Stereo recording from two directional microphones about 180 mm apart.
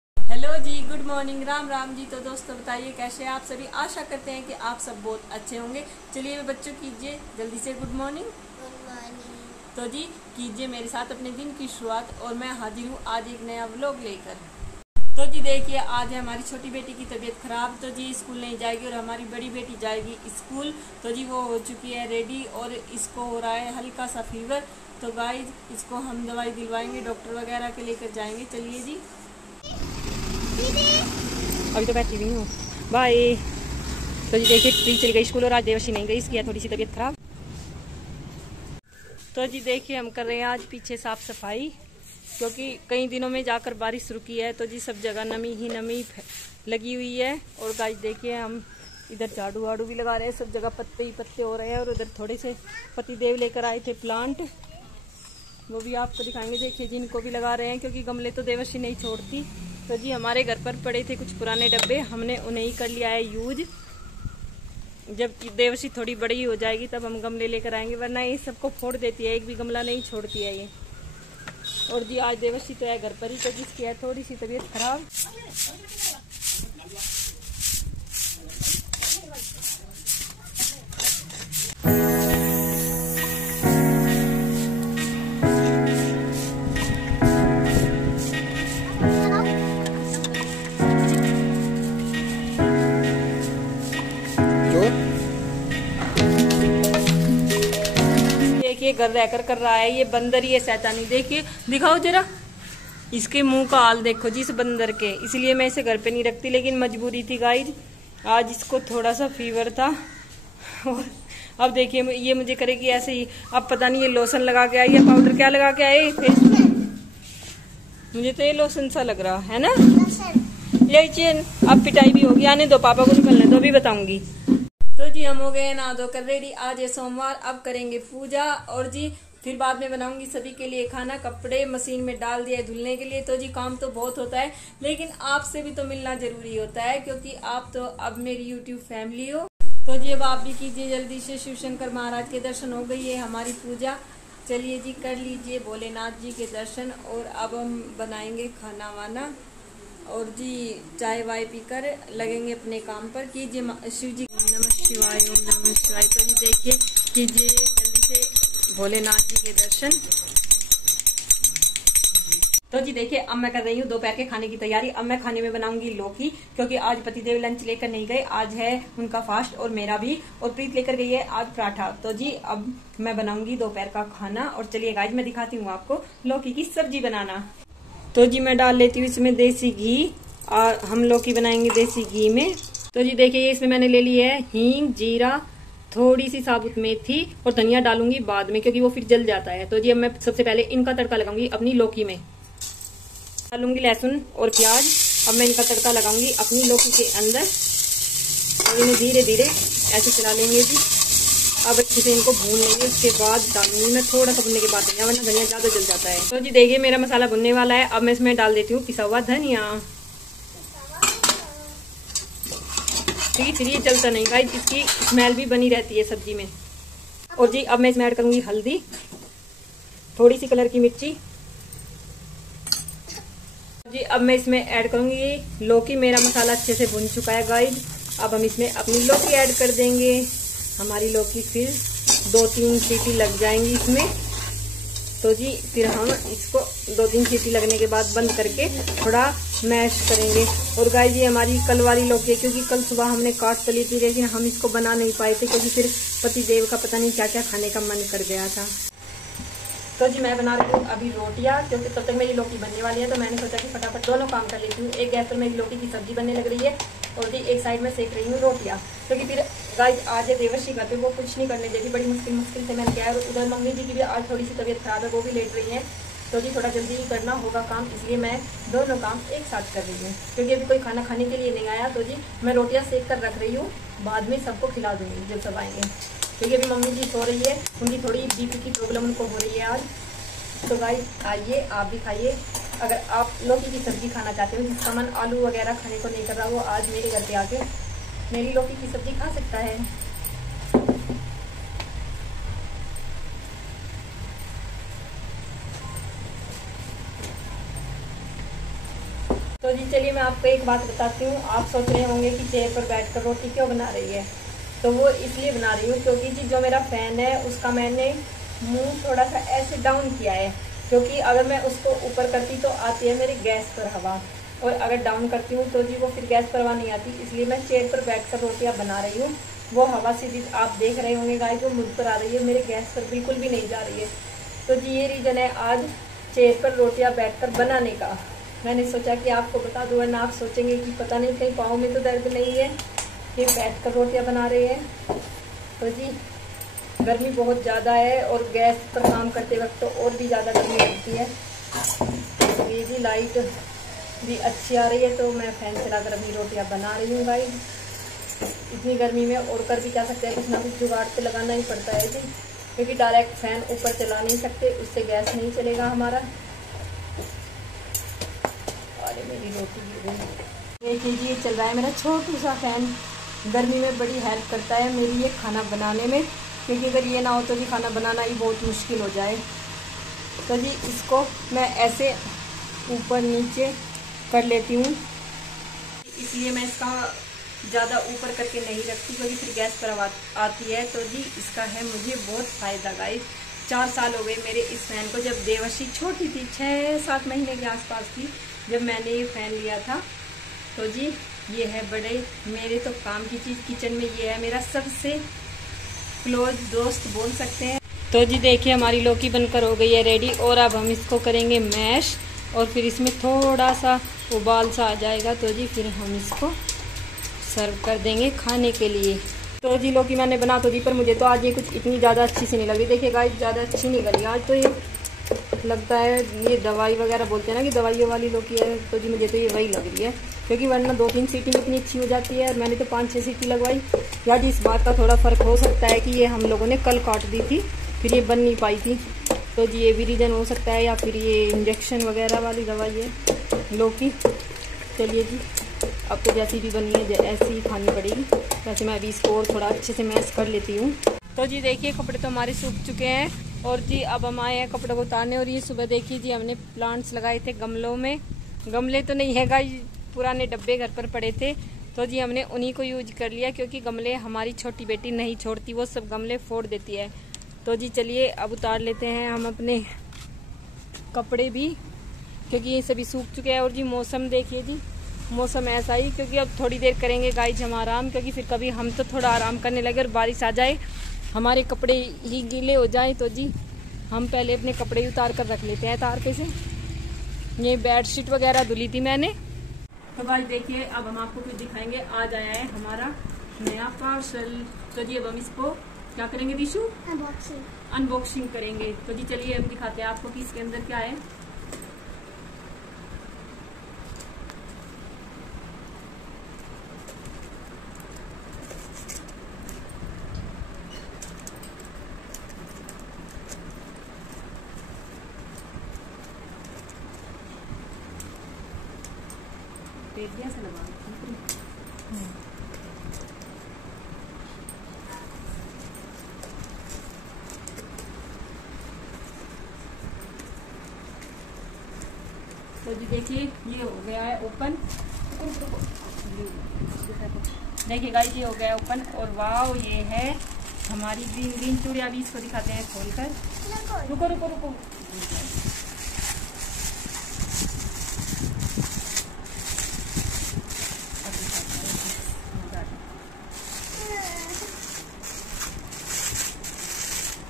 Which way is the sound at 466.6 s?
Centre (ahead or behind).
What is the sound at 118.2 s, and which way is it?
A woman's voice, centre (ahead or behind).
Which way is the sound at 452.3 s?
Centre (ahead or behind).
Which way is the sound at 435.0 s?
10° right (ahead or behind).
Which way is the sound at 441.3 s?
10° left (ahead or behind).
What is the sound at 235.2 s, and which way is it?
A woman's voice, centre (ahead or behind).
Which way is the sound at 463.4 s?
10° left (ahead or behind).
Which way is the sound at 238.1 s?
5° left (ahead or behind).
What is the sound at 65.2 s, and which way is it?
Speech, centre (ahead or behind).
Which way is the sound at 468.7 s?
5° left (ahead or behind).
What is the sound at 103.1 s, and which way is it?
A woman's voice, centre (ahead or behind).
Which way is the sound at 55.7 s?
20° left (ahead or behind).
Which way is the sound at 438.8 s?
5° right (ahead or behind).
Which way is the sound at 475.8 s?
15° left (ahead or behind).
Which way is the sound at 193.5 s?
5° right (ahead or behind).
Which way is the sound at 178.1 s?
25° right (ahead or behind).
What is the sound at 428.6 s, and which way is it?
Speech, 5° right (ahead or behind).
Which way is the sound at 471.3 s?
25° left (ahead or behind).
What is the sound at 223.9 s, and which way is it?
A woman's voice, 5° left (ahead or behind).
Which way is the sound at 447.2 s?
10° left (ahead or behind).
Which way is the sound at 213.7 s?
Centre (ahead or behind).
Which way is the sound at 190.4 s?
5° right (ahead or behind).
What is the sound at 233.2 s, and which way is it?
A woman's voice, centre (ahead or behind).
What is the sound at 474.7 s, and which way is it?
Speech, 15° left (ahead or behind).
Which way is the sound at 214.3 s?
Centre (ahead or behind).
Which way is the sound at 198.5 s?
10° right (ahead or behind).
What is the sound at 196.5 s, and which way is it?
Speech, 15° right (ahead or behind).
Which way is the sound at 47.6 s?
Centre (ahead or behind).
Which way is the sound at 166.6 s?
10° right (ahead or behind).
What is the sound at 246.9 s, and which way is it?
Speech, 10° left (ahead or behind).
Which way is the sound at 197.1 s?
Centre (ahead or behind).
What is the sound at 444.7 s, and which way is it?
Speech, 15° left (ahead or behind).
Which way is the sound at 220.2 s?
5° left (ahead or behind).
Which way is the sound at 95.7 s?
Centre (ahead or behind).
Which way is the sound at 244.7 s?
10° left (ahead or behind).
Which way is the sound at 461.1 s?
20° left (ahead or behind).